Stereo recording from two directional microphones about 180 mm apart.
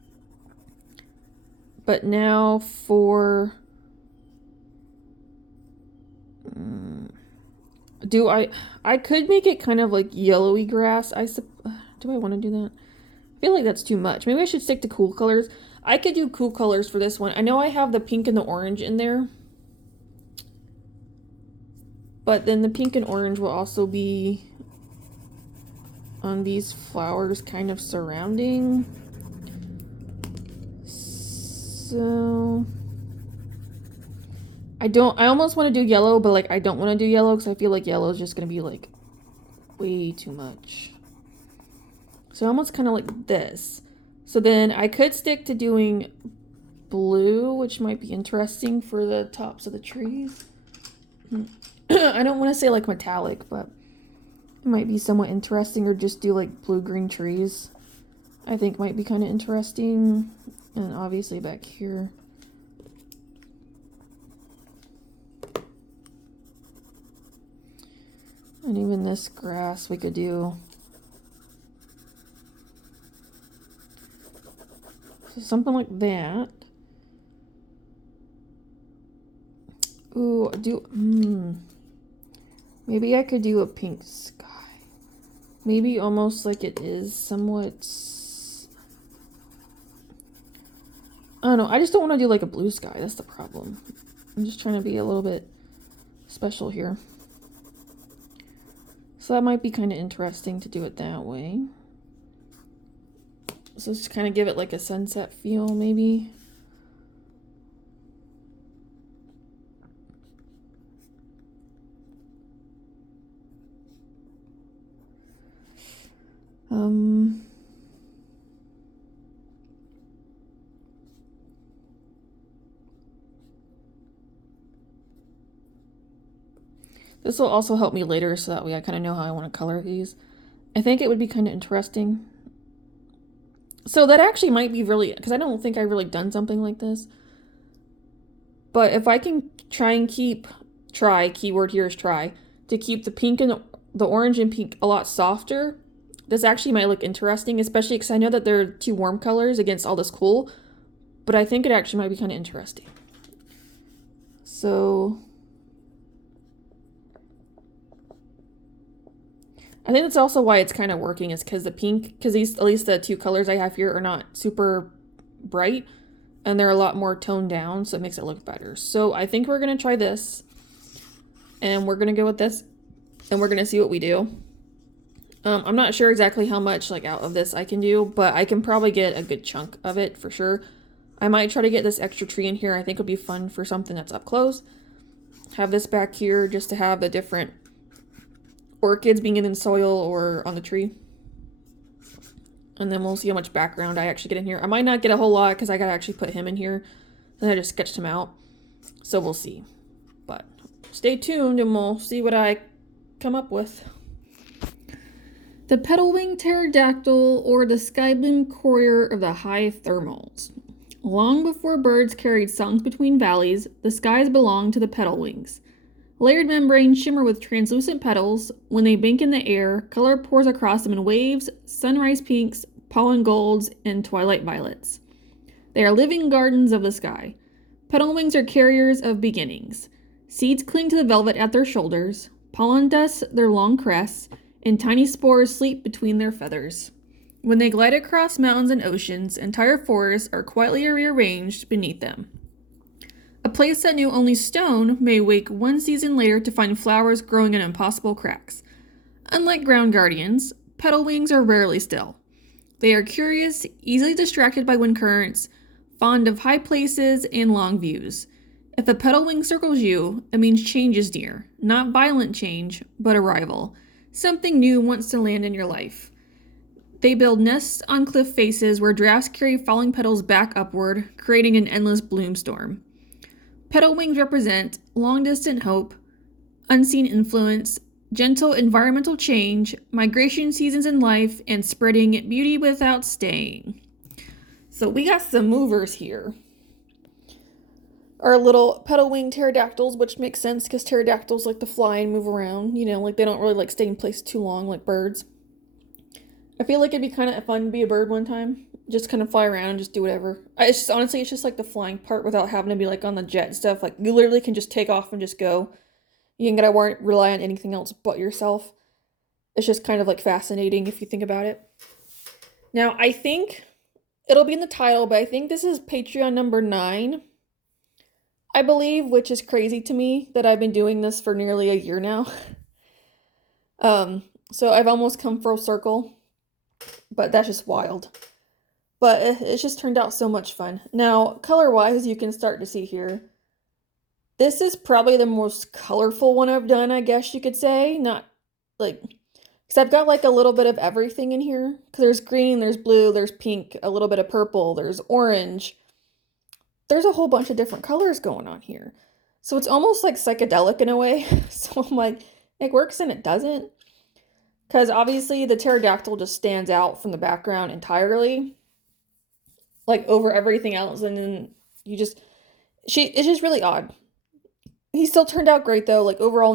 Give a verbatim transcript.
But now for... Um, do I... I could make it kind of like yellowy grass. I sup Do I want to do that? I feel like that's too much. Maybe I should stick to cool colors. I could do cool colors for this one. I know I have the pink and the orange in there. But then the pink and orange will also be on these flowers kind of surrounding. So I don't, I almost want to do yellow, but like I don't want to do yellow because I feel like yellow is just going to be like way too much. So almost kind of like this. So then I could stick to doing blue, which might be interesting for the tops of the trees. I don't want to say like metallic, but it might be somewhat interesting, or just do like blue-green trees. I think might be kind of interesting. And obviously back here. And even this grass we could do. So something like that. Ooh, do, hmm. Maybe I could do a pink sky. Maybe almost like it is somewhat... I don't know. I just don't want to do like a blue sky. That's the problem. I'm just trying to be a little bit special here. So that might be kind of interesting to do it that way. So just kind of give it like a sunset feel maybe. Um... This will also help me later, so that way I kind of know how I want to color these. I think it would be kind of interesting. So that actually might be really, because I don't think I've really done something like this. But if I can try and keep, try, keyword here is try, to keep the pink and the, the orange and pink a lot softer, this actually might look interesting, especially because I know that they're two warm colors against all this cool. But I think it actually might be kind of interesting. So... I think that's also why it's kind of working, is because the pink, because these, at least the two colors I have here are not super bright, and they're a lot more toned down, so it makes it look better. So I think we're going to try this, and we're going to go with this, and we're going to see what we do. Um, I'm not sure exactly how much like out of this I can do, but I can probably get a good chunk of it for sure. I might try to get this extra tree in here. I think it'll be fun for something that's up close. Have this back here just to have the different orchids being in the soil or on the tree. And then we'll see how much background I actually get in here. I might not get a whole lot because I gotta actually put him in here. Then I just sketched him out. So we'll see. But stay tuned and we'll see what I come up with. The petal-winged pterodactyl, or the sky-blue courier of the high thermals. Long before birds carried songs between valleys, the skies belonged to the petal-wings. Layered membranes shimmer with translucent petals. When they bank in the air, color pours across them in waves, sunrise pinks, pollen golds, and twilight violets. They are living gardens of the sky. Petal-wings are carriers of beginnings. Seeds cling to the velvet at their shoulders, pollen dust their long crests, and tiny spores sleep between their feathers. When they glide across mountains and oceans, entire forests are quietly rearranged beneath them. A place that knew only stone may wake one season later to find flowers growing in impossible cracks. Unlike ground guardians, petal wings are rarely still. They are curious, easily distracted by wind currents, fond of high places and long views. If a petal wing circles you, it means change is near. Not violent change, but arrival. Something new wants to land in your life. They build nests on cliff faces where drafts carry falling petals back upward, creating an endless bloom storm. Petal wings represent long-distant hope, unseen influence, gentle environmental change, migration seasons in life, and spreading beauty without staying. So we got some movers here. Our little petal-winged pterodactyls, which makes sense because pterodactyls like to fly and move around. You know, like they don't really like stay in place too long like birds. I feel like it'd be kind of fun to be a bird one time. Just kind of fly around and just do whatever. It's just, honestly, it's just like the flying part without having to be like on the jet and stuff. Like you literally can just take off and just go. You ain't gotta rely on anything else but yourself. It's just kind of like fascinating if you think about it. Now, I think it'll be in the title, but I think this is Patreon number nine. I believe, which is crazy to me that I've been doing this for nearly a year now. um, so I've almost come full circle, but that's just wild. But it, it's just turned out so much fun. Now, color-wise, you can start to see here. This is probably the most colorful one I've done, I guess you could say. Not like, because I've got like a little bit of everything in here. Because there's green, there's blue, there's pink, a little bit of purple, there's orange. There's a whole bunch of different colors going on here. So it's almost like psychedelic in a way. So I'm like, it works and it doesn't. Because obviously the pterodactyl just stands out from the background entirely. Like over everything else. And then you just, she, it's just really odd. He still turned out great though. Like overall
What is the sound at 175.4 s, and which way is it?
Speech, 35° right (ahead or behind).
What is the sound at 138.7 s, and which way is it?
A woman's voice, 30° right (ahead or behind).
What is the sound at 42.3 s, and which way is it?
Speech, 25° right (ahead or behind).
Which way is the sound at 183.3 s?
30° right (ahead or behind).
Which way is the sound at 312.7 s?
50° right (ahead or behind).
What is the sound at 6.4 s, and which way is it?
Dog, 20° right (ahead or behind).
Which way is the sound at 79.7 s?
25° right (ahead or behind).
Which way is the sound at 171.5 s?
30° right (ahead or behind).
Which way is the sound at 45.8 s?
30° right (ahead or behind).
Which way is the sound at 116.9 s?
15° right (ahead or behind).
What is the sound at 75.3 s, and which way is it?
Speech, 25° right (ahead or behind).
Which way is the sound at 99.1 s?
30° right (ahead or behind).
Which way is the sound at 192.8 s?
35° right (ahead or behind).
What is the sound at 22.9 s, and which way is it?
Speech, 30° right (ahead or behind).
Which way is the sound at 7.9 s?
25° right (ahead or behind).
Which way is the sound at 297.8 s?
50° right (ahead or behind).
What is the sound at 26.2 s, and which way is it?
Speech, 25° right (ahead or behind).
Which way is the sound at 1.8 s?
30° right (ahead or behind).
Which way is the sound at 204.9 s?
40° right (ahead or behind).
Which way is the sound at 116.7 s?
25° right (ahead or behind).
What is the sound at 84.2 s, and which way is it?
Whispering, 25° right (ahead or behind).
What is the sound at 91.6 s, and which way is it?
Speech, 25° right (ahead or behind).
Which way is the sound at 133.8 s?
25° right (ahead or behind).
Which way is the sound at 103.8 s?
40° right (ahead or behind).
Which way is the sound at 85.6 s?
25° right (ahead or behind).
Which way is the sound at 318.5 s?
45° right (ahead or behind).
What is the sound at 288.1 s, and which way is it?
A woman's voice, 35° right (ahead or behind).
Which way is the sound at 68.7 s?
25° right (ahead or behind).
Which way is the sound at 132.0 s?
15° right (ahead or behind).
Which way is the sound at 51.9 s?
40° right (ahead or behind).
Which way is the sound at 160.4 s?
30° right (ahead or behind).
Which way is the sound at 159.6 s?
30° right (ahead or behind).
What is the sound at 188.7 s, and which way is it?
Speech, 35° right (ahead or behind).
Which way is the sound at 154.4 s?
30° right (ahead or behind).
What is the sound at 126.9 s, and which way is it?
Speech, 30° right (ahead or behind).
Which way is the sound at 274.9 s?
55° right (ahead or behind).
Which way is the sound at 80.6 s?
25° right (ahead or behind).